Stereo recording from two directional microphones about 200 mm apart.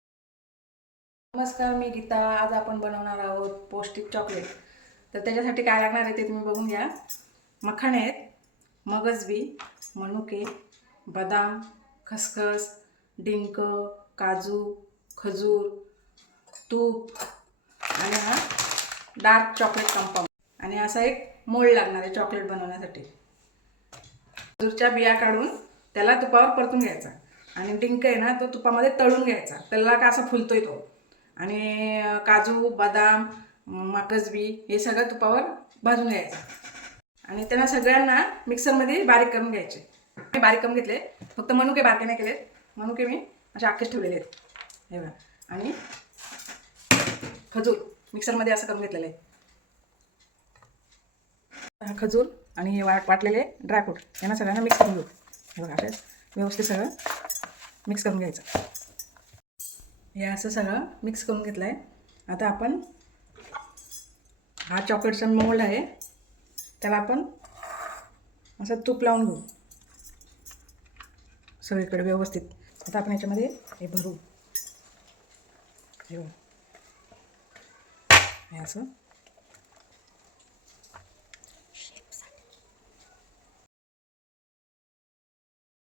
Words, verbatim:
नमस्कार, मी गीता. आज आपण बनवणार आहोत पौष्टिक चॉकलेट. तर त्याच्यासाठी काय लागणार आहे ते तुम्ही बघून घ्या. मखाणे आहेत, मगजबी, मनुके, बदाम, खसखस, डिंक, काजू, खजूर, तूप आणि हा डार्क चॉकलेट कंपाऊंड आणि असा एक मोल्ड लागणार आहे चॉकलेट बनवण्यासाठी. खजूरच्या बिया काढून त्याला तुपावर परतून घ्यायचा आणि डिंक आहे ना तो तुपामध्ये तळून घ्यायचा. त्याला का असा फुलतोय तो. आणि काजू, बदाम, मगजबी हे सगळं तुपावर भाजून घ्यायचं आणि त्यांना सगळ्यांना मिक्सरमध्ये बारीक करून घ्यायचे. मी बारीक करून घेतले, फक्त मनुके बारके नाही केलेत. मनुके मी असे अख्खेच ठेवलेले आहेत हे बघा. आणि खजूर मिक्सरमध्ये असं करून घेतलेलं आहे. हा खजूर आणि हे वाट वाटलेले ड्रायफ्रूट यांना सगळ्यांना मिक्स करून घेऊ. हे बघा, असे व्यवस्थित सगळं मिक्स करून घ्यायचं. हे असं सगळं मिक्स करून घेतलं आहे. आता आपण हा चॉकलेटचा मोल्ड आहे त्याला आपण असं तूप लावून घेऊ सगळीकडे व्यवस्थित. आता आपण याच्यामध्ये हे भरू. हे बघा, हे असं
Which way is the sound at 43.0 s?
50° right (ahead or behind).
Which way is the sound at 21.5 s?
50° right (ahead or behind).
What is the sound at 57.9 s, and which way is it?
Speech, 50° right (ahead or behind).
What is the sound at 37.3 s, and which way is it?
Speech, 50° right (ahead or behind).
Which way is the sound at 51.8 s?
50° right (ahead or behind).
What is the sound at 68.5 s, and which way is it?
Speech, 45° right (ahead or behind).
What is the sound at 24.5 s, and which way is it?
Speech, 45° right (ahead or behind).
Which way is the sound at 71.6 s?
50° right (ahead or behind).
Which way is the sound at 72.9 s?
45° left (ahead or behind).